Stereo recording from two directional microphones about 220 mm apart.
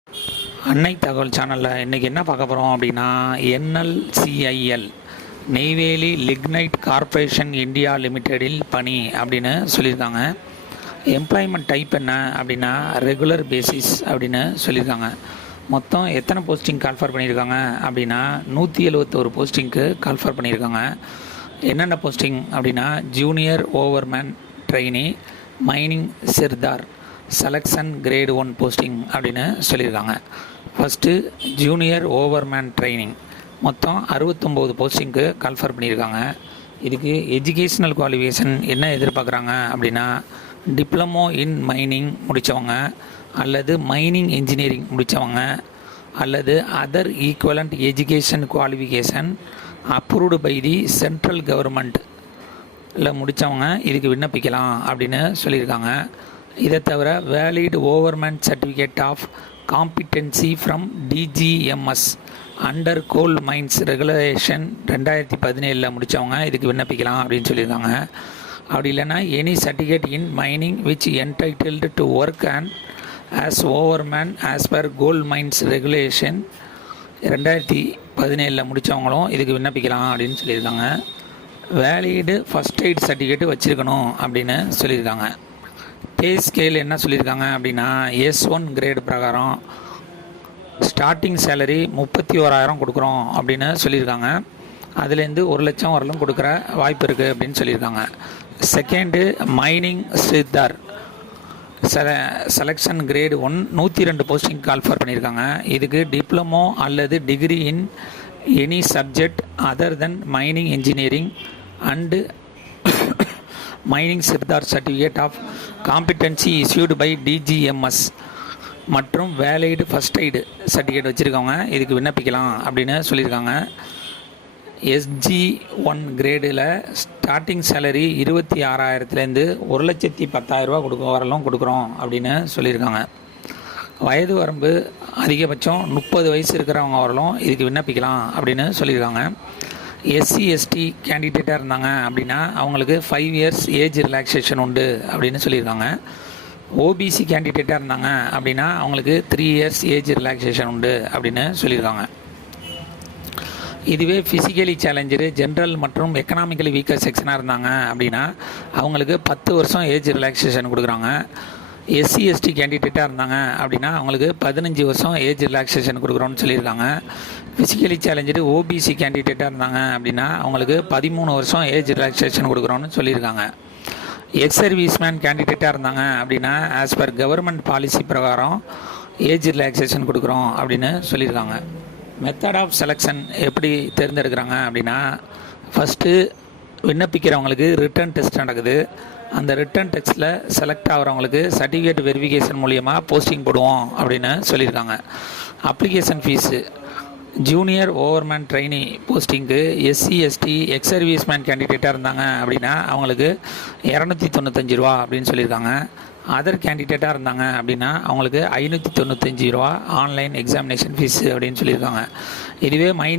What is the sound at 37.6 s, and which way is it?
Speech, 45° left (ahead or behind).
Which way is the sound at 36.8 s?
25° left (ahead or behind).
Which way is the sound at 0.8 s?
50° left (ahead or behind).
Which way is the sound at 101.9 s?
50° left (ahead or behind).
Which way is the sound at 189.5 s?
55° left (ahead or behind).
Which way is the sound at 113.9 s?
50° left (ahead or behind).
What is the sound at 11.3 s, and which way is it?
Speech, 50° left (ahead or behind).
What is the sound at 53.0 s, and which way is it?
Speech, 50° left (ahead or behind).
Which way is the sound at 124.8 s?
45° left (ahead or behind).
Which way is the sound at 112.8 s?
55° left (ahead or behind).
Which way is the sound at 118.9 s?
45° left (ahead or behind).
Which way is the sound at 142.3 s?
50° left (ahead or behind).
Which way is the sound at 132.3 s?
45° left (ahead or behind).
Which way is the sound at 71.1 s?
50° left (ahead or behind).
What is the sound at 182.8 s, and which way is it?
Speech, 50° left (ahead or behind).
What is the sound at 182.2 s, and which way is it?
A man's voice, 25° left (ahead or behind).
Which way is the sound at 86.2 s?
50° left (ahead or behind).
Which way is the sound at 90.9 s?
55° left (ahead or behind).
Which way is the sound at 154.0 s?
40° left (ahead or behind).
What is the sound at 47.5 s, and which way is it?
Speech, 50° left (ahead or behind).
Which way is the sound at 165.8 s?
45° left (ahead or behind).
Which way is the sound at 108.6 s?
50° left (ahead or behind).